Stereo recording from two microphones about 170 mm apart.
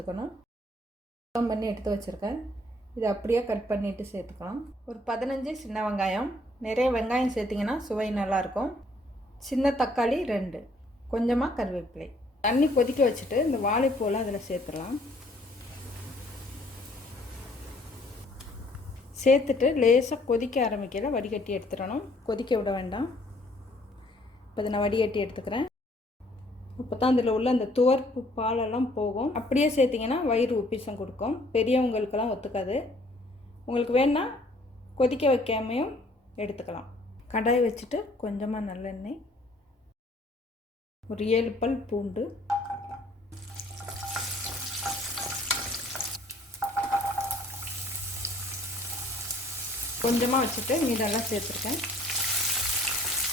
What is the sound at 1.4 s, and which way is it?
Speech, 20° right (ahead or behind).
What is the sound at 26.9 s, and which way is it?
Speech, 35° left (ahead or behind).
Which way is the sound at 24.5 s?
30° left (ahead or behind).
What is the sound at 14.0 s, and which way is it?
A woman's voice, 40° left (ahead or behind).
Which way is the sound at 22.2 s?
25° left (ahead or behind).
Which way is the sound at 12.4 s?
50° left (ahead or behind).